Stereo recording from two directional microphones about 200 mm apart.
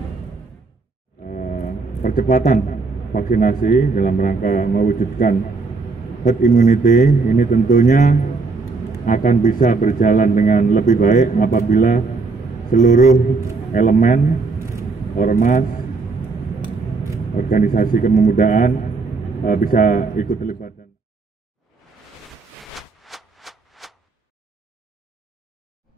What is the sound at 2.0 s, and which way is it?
A man's voice, 45° left (ahead or behind).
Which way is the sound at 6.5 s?
35° left (ahead or behind).